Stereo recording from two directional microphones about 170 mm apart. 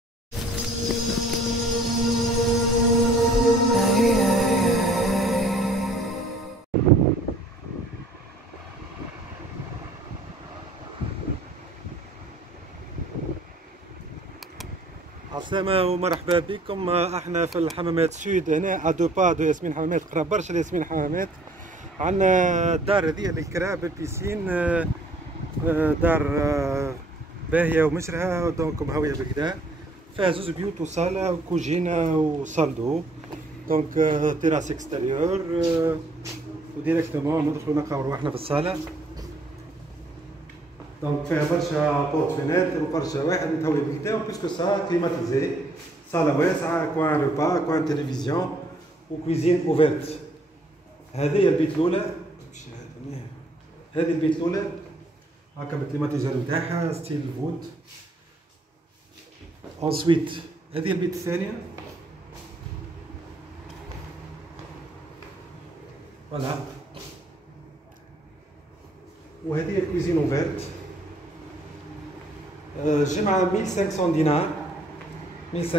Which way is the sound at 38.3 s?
35° right (ahead or behind).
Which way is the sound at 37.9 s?
20° right (ahead or behind).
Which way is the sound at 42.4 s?
20° left (ahead or behind).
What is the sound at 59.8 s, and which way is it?
A man's voice, 30° right (ahead or behind).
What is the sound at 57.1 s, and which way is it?
Speech, 25° right (ahead or behind).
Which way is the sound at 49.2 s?
35° left (ahead or behind).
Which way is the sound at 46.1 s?
15° left (ahead or behind).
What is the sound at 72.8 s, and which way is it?
Speech, 45° left (ahead or behind).